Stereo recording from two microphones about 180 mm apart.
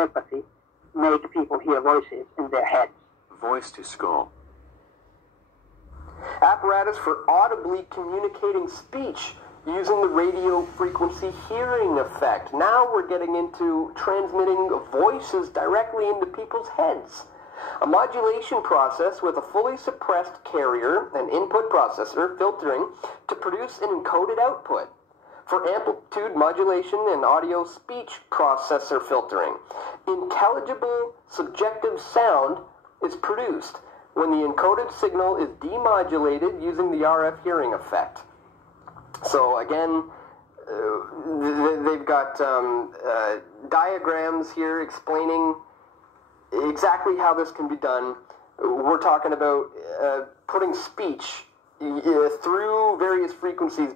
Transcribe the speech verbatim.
empathy make people hear voices in their heads. Voice to skull. Apparatus for audibly communicating speech using the radio frequency hearing effect. Now we're getting into transmitting voices directly into people's heads. A modulation process with a fully suppressed carrier and input processor filtering to produce an encoded output. For amplitude modulation and audio speech processor filtering, intelligible subjective sound is produced when the encoded signal is demodulated using the R F hearing effect. So again, uh, they've got um, uh, diagrams here explaining exactly how this can be done. We're talking about uh, putting speech uh, through various frequencies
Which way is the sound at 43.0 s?
5° left (ahead or behind).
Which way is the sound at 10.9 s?
30° left (ahead or behind).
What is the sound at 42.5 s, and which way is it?
Speech, 30° left (ahead or behind).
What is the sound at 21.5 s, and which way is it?
Speech, 25° left (ahead or behind).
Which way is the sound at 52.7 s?
35° left (ahead or behind).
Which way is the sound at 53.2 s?
15° left (ahead or behind).